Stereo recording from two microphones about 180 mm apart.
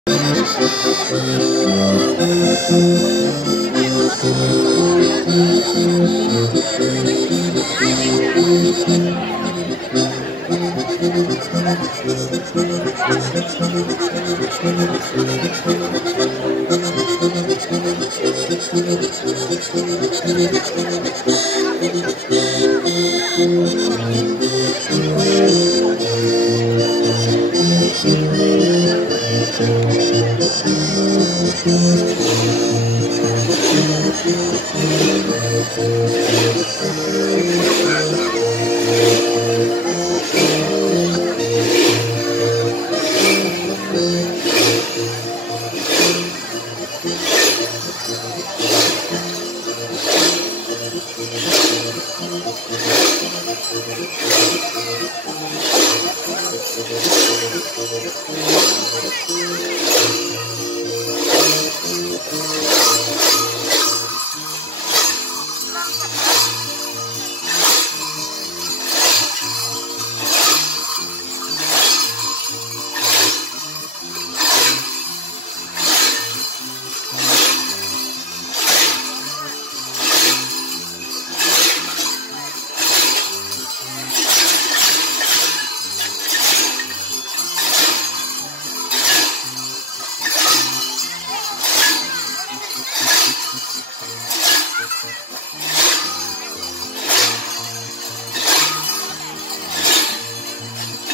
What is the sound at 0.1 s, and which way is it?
Accordion, 5° right (ahead or behind).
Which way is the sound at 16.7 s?
20° right (ahead or behind).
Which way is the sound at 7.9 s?
30° right (ahead or behind).